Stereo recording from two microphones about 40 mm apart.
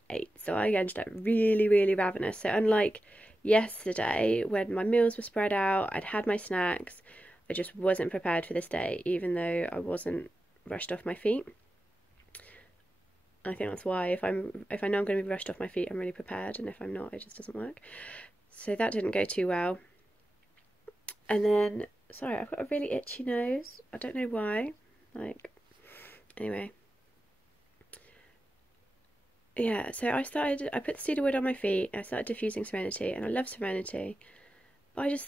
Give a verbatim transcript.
eight, so I ended up really, really ravenous. So unlike yesterday, when my meals were spread out, I'd had my snacks, I just wasn't prepared for this day, even though I wasn't rushed off my feet. I think that's why if I'm if I know I'm going to be rushed off my feet, I'm really prepared, and if I'm not, it just doesn't work. So that didn't go too well. And then, sorry, I've got a really itchy nose. I don't know why. Like, anyway. Yeah, so I started, I put the cedarwood on my feet, I started diffusing Serenity, and I love Serenity. But I just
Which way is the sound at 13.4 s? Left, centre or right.
Left.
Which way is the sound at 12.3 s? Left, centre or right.
Left.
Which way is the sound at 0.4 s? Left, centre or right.
Left.